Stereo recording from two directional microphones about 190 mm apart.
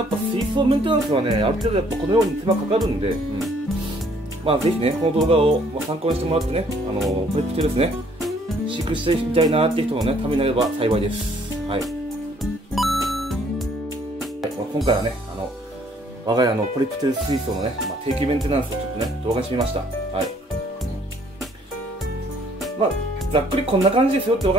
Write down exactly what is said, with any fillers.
やっぱ水槽メンテナンスはね、ある程度やっぱこのように手間かかるんで、うん、まあぜひね、この動画を参考にしてもらってね、あのペット系ですね、飼育していきたいなーっていう人のね、ためになれば幸いです。はい。今回はね、あの我が家のポリプテル水槽のね、まあ、定期メンテナンスをちょっとね、動画にしてみました。はい。まあ、ざっくりこんな感じですよって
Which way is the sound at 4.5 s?
30° right (ahead or behind).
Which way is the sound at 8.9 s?
25° right (ahead or behind).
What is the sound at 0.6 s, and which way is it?
Speech, 25° right (ahead or behind).